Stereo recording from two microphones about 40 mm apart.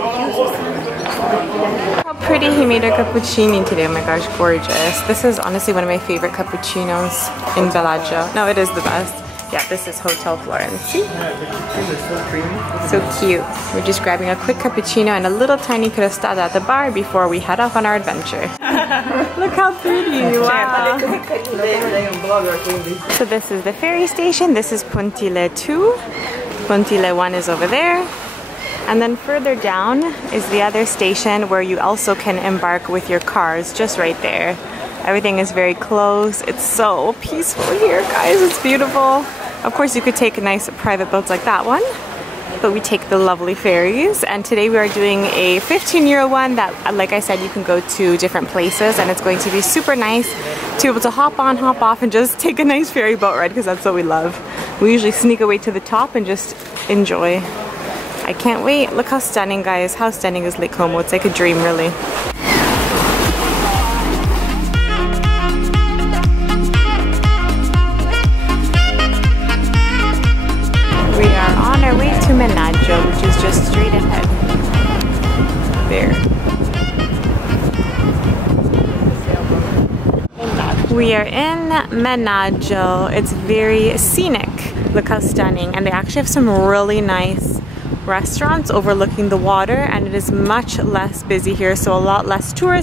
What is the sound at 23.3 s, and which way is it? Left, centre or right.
Speech, left.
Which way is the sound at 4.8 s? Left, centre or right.
Centre.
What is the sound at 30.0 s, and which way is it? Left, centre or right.
Speech, centre.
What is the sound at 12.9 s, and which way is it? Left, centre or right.
A woman's voice, centre.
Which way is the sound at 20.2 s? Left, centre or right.
Left.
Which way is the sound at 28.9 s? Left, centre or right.
Centre.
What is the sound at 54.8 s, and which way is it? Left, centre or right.
Speech, left.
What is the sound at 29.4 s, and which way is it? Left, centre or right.
Speech, left.